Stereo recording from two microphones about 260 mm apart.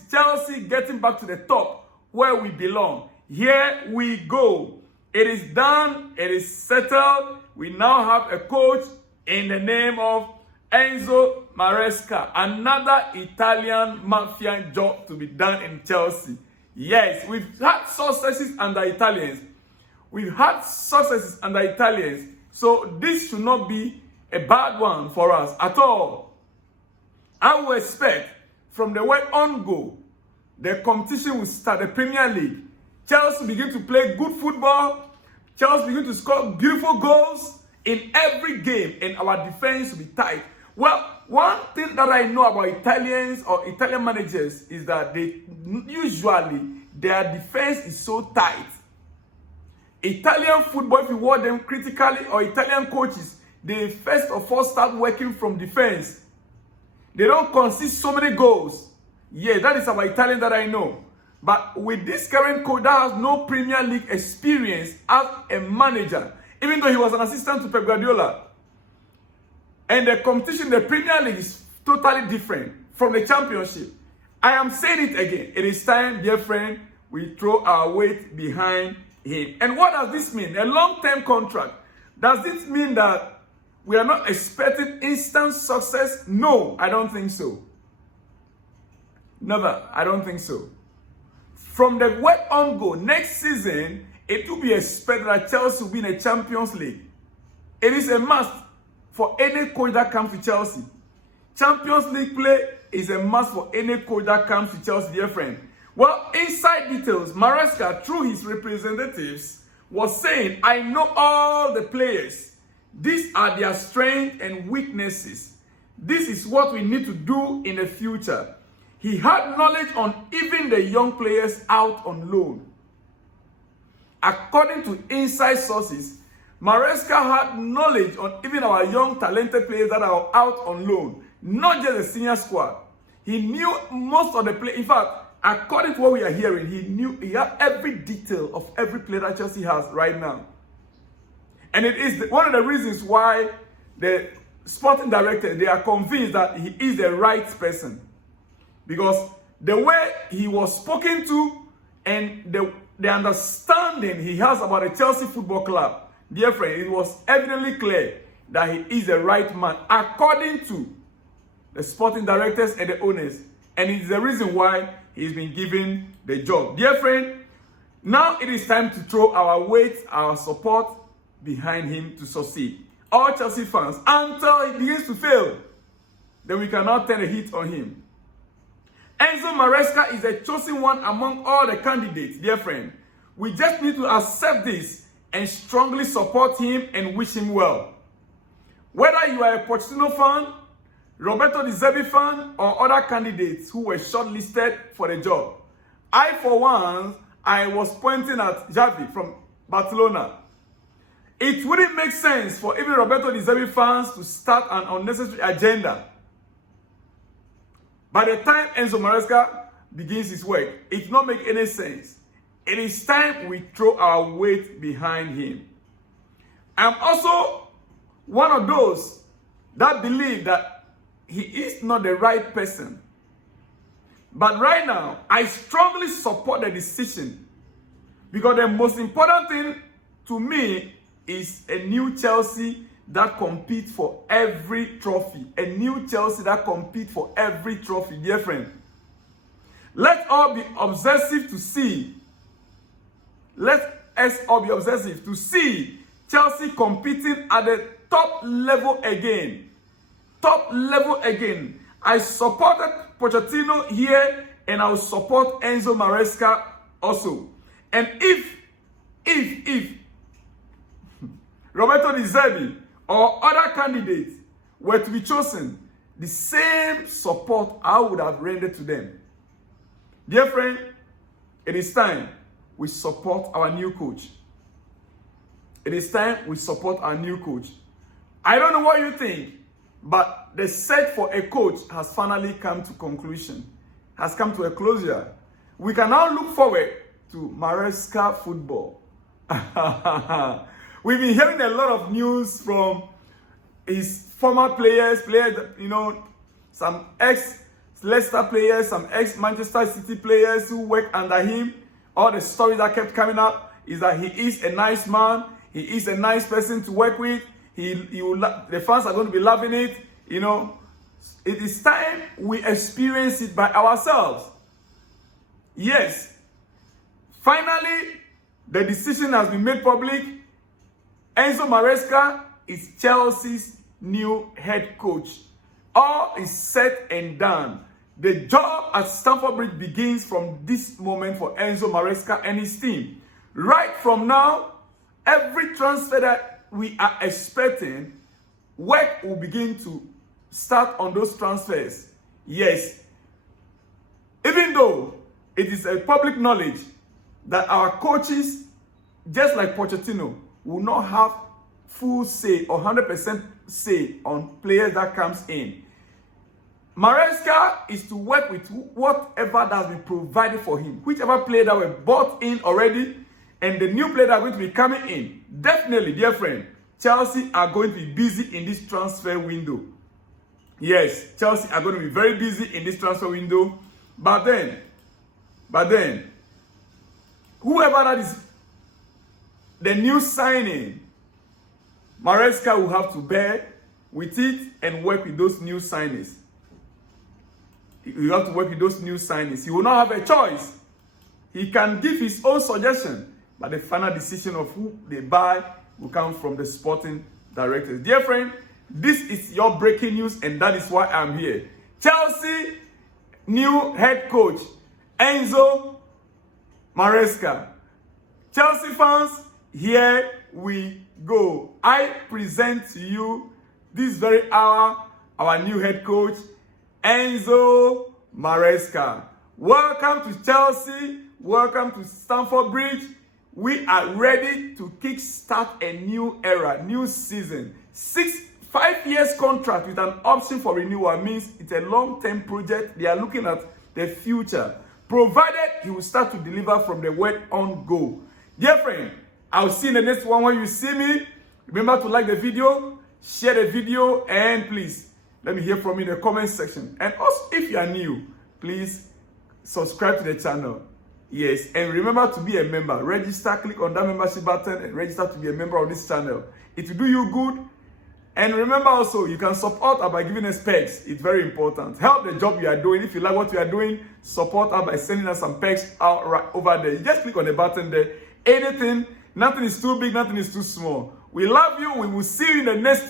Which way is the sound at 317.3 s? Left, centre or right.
Centre.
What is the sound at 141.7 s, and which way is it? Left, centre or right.
A man's voice, centre.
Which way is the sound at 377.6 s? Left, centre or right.
Centre.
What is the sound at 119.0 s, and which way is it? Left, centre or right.
A man's voice, centre.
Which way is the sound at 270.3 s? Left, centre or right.
Centre.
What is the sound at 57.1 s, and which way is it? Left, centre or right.
Speech, centre.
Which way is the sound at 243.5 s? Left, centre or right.
Centre.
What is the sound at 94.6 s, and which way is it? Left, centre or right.
A man's voice, centre.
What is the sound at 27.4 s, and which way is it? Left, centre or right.
Speech, centre.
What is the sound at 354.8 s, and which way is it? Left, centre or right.
A man's voice, centre.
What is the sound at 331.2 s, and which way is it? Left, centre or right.
Speech, centre.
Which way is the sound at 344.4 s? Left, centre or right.
Centre.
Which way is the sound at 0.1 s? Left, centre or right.
Centre.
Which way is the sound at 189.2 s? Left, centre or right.
Centre.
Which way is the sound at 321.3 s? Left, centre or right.
Centre.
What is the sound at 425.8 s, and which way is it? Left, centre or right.
A man's voice, centre.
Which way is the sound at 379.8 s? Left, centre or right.
Centre.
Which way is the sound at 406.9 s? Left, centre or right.
Centre.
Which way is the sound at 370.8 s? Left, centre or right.
Centre.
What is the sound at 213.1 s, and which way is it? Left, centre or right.
A man's voice, centre.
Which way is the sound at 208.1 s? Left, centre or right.
Centre.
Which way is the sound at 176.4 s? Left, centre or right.
Centre.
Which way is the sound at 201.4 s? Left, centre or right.
Centre.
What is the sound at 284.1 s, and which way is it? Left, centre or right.
A man's voice, centre.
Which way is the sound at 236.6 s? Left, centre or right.
Centre.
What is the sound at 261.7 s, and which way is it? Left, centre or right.
A man's voice, centre.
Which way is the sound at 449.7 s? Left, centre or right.
Centre.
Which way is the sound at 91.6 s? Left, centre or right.
Centre.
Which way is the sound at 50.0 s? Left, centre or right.
Centre.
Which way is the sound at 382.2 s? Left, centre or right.
Centre.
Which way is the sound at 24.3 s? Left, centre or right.
Centre.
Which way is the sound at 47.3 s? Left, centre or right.
Centre.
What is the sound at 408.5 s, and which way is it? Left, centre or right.
A man's voice, centre.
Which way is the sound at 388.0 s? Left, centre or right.
Centre.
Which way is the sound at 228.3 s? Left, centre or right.
Centre.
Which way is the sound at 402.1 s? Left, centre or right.
Centre.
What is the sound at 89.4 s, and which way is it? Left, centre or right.
A man's voice, centre.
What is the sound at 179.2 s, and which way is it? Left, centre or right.
A man's voice, centre.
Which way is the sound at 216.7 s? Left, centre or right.
Centre.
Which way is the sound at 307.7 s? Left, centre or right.
Centre.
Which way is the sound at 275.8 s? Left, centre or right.
Centre.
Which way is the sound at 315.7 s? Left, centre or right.
Centre.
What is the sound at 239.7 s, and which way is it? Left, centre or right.
A man's voice, centre.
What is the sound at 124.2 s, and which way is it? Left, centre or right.
A man's voice, centre.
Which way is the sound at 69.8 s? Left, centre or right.
Centre.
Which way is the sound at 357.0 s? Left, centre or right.
Centre.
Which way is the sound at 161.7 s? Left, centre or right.
Centre.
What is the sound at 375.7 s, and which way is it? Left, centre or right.
A man's voice, centre.